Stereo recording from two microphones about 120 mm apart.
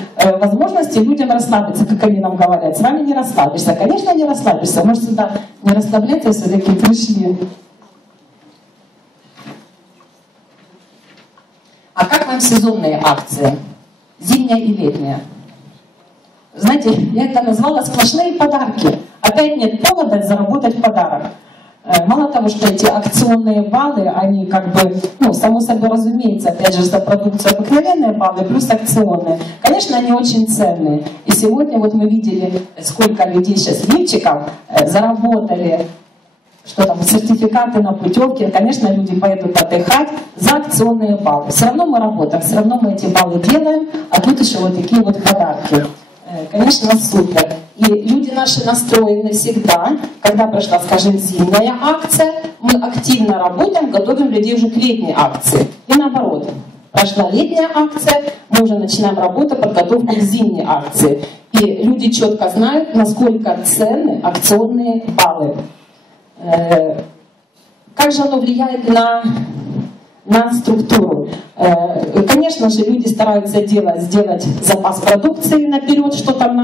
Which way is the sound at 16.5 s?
30° left (ahead or behind).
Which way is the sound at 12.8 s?
30° left (ahead or behind).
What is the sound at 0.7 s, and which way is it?
A man's voice, 30° left (ahead or behind).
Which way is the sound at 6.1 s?
Centre (ahead or behind).